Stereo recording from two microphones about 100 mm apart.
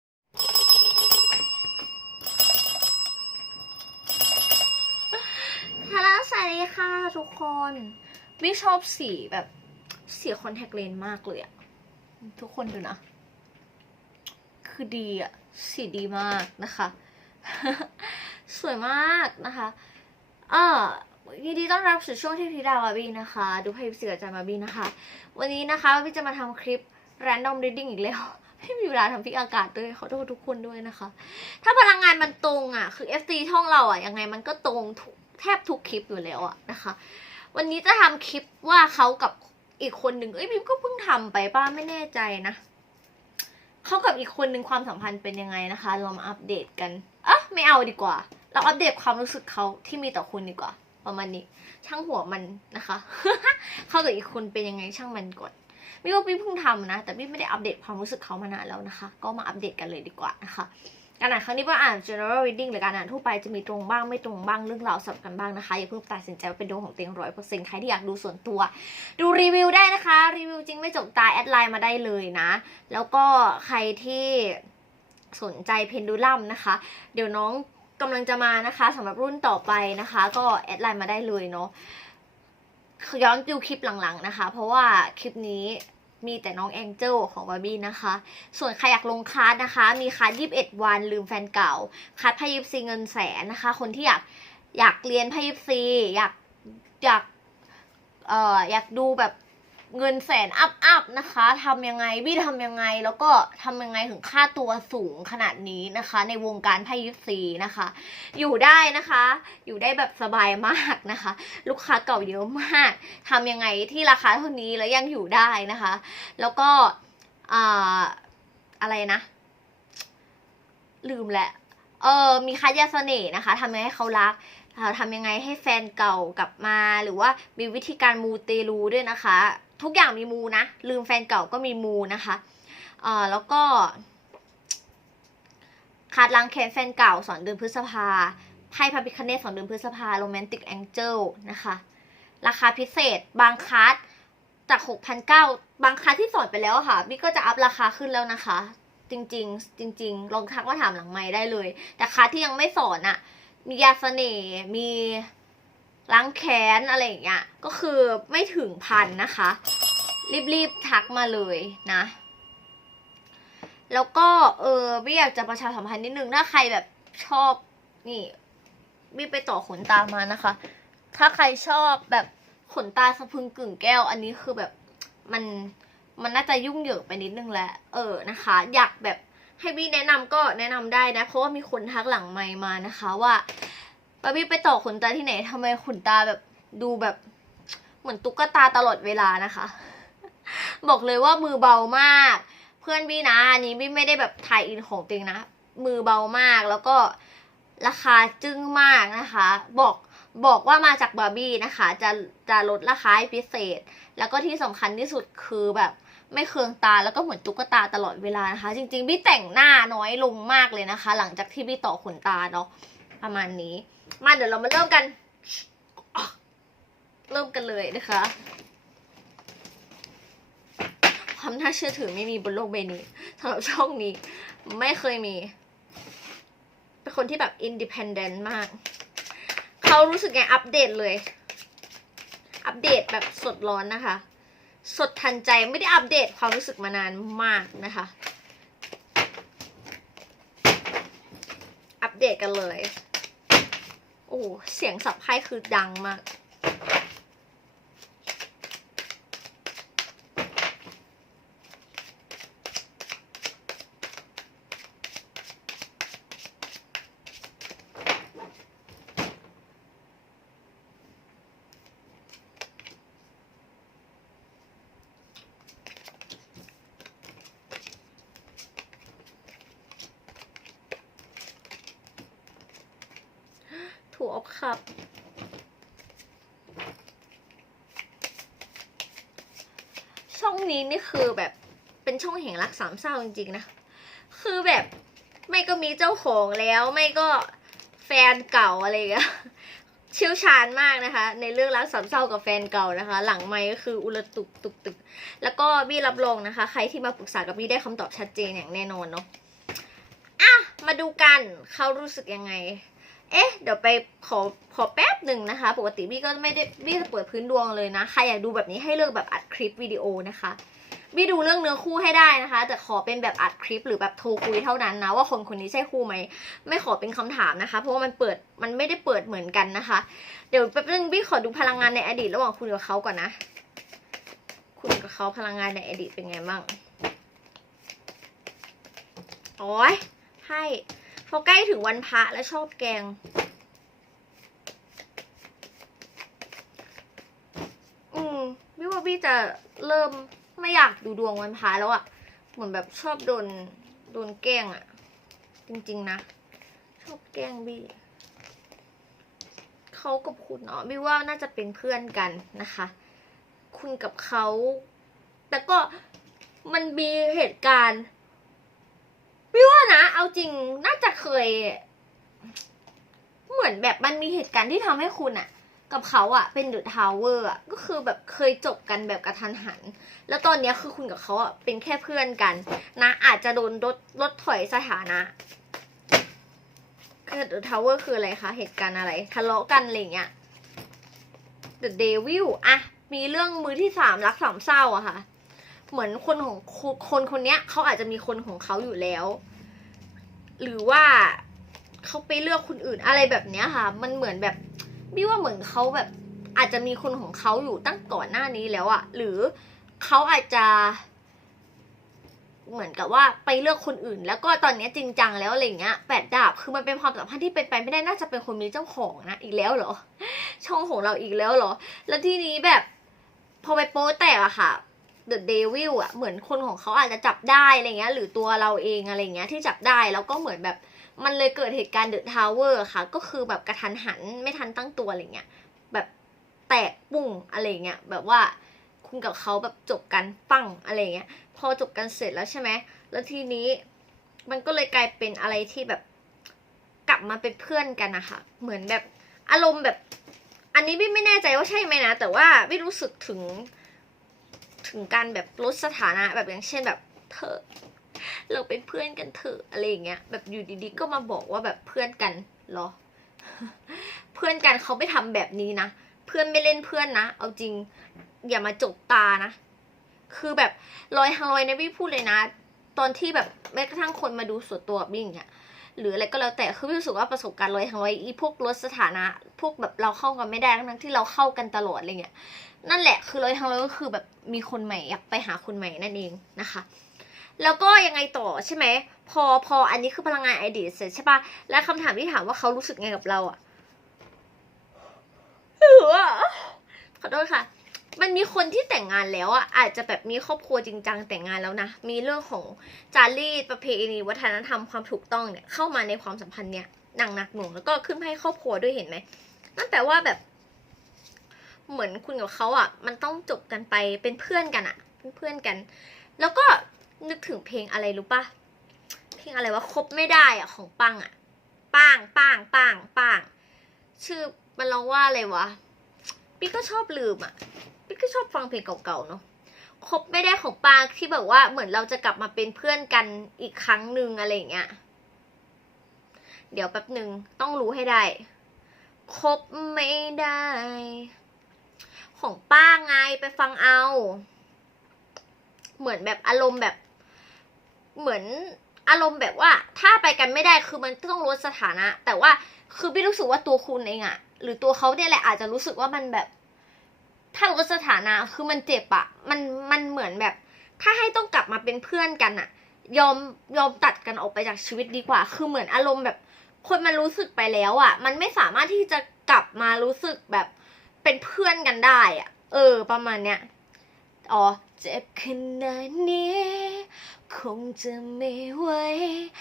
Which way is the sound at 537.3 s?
5° right (ahead or behind).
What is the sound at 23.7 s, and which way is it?
A woman's voice, 15° right (ahead or behind).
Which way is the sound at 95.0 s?
5° right (ahead or behind).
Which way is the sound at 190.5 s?
Centre (ahead or behind).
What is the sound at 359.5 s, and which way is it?
A woman's voice, 15° right (ahead or behind).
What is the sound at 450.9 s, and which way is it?
A woman's voice, 10° right (ahead or behind).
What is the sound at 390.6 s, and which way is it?
A woman's voice, 5° left (ahead or behind).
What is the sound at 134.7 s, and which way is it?
Tick-tock, 5° right (ahead or behind).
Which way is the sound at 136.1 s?
5° right (ahead or behind).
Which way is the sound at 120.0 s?
5° right (ahead or behind).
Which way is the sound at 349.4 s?
5° left (ahead or behind).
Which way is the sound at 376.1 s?
10° right (ahead or behind).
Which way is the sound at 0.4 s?
25° left (ahead or behind).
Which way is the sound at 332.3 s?
10° right (ahead or behind).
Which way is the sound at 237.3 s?
5° right (ahead or behind).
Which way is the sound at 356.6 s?
15° right (ahead or behind).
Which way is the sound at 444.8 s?
5° right (ahead or behind).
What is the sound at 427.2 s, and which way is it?
A woman's voice, 10° right (ahead or behind).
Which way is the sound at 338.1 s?
15° right (ahead or behind).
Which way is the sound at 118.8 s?
5° right (ahead or behind).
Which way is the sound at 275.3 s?
85° right.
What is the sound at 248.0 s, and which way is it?
Typewriter, 10° right (ahead or behind).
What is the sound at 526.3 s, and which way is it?
A woman's voice, 10° right (ahead or behind).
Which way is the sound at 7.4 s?
15° right (ahead or behind).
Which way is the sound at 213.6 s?
10° right (ahead or behind).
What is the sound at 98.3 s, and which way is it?
A woman's voice, 10° right (ahead or behind).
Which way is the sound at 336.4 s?
15° right (ahead or behind).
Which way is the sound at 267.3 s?
20° right (ahead or behind).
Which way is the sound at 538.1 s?
5° right (ahead or behind).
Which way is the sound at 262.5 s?
10° right (ahead or behind).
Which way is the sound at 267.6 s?
Centre (ahead or behind).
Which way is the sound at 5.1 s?
15° right (ahead or behind).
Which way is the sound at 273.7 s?
10° right (ahead or behind).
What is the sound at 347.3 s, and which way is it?
A woman's voice, 15° right (ahead or behind).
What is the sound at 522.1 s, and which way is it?
A woman's voice, 10° right (ahead or behind).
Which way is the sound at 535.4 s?
5° right (ahead or behind).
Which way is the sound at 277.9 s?
15° right (ahead or behind).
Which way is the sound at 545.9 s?
10° right (ahead or behind).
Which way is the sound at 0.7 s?
5° left (ahead or behind).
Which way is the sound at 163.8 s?
Centre (ahead or behind).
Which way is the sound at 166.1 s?
5° right (ahead or behind).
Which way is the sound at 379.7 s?
10° right (ahead or behind).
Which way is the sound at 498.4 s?
Centre (ahead or behind).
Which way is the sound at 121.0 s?
5° right (ahead or behind).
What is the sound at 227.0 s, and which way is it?
A woman's voice, 5° right (ahead or behind).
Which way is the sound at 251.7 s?
5° right (ahead or behind).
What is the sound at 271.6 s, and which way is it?
Crushing, centre (ahead or behind).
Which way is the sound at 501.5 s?
Centre (ahead or behind).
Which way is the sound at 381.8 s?
10° right (ahead or behind).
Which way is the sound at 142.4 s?
10° right (ahead or behind).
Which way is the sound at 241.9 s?
5° right (ahead or behind).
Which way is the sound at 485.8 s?
10° right (ahead or behind).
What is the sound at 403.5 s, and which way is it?
A woman's voice, 10° right (ahead or behind).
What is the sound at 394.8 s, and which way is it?
A woman's voice, 20° right (ahead or behind).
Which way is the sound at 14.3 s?
15° right (ahead or behind).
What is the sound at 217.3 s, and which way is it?
A woman's voice, 15° right (ahead or behind).